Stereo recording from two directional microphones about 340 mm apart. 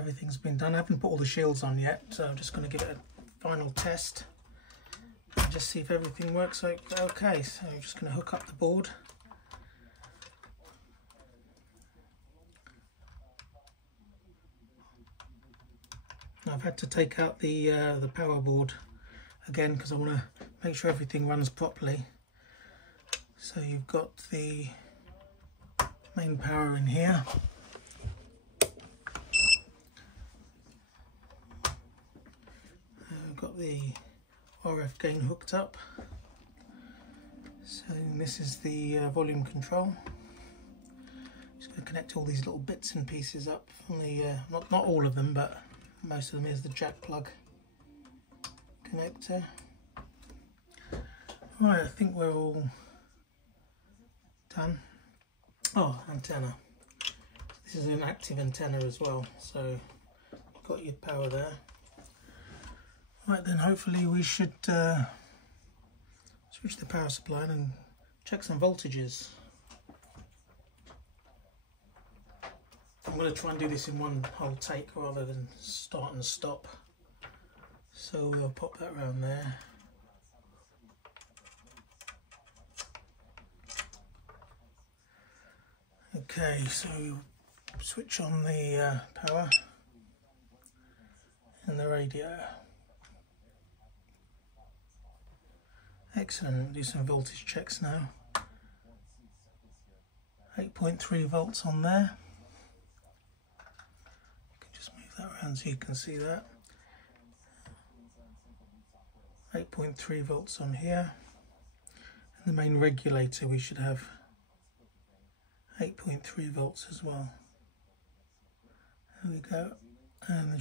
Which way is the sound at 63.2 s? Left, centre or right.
Left.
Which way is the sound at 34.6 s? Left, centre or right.
Left.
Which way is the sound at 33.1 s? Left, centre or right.
Left.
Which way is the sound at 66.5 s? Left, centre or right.
Left.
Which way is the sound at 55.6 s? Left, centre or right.
Left.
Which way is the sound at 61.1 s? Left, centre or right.
Centre.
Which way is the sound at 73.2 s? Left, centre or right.
Left.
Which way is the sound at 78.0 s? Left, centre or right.
Left.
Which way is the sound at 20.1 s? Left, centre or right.
Left.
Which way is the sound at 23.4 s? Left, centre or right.
Left.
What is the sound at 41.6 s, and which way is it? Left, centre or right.
Speech, left.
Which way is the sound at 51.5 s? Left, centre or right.
Left.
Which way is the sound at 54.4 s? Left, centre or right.
Left.